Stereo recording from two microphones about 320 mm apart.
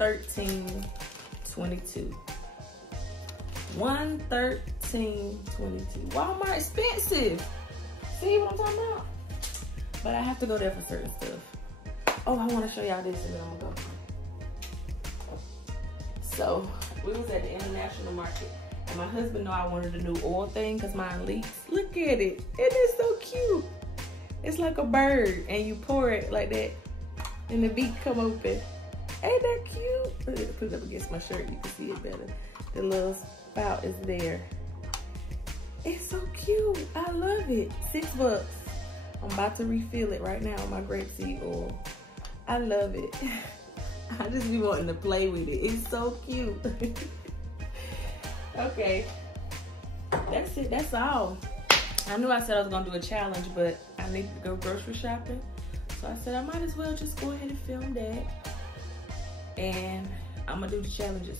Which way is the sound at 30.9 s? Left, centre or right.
Centre.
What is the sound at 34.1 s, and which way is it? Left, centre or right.
Speech, centre.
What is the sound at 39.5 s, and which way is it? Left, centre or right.
Speech, centre.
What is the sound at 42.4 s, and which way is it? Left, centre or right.
Speech, centre.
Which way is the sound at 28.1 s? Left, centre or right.
Centre.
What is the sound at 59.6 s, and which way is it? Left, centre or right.
Speech, centre.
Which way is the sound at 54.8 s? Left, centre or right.
Centre.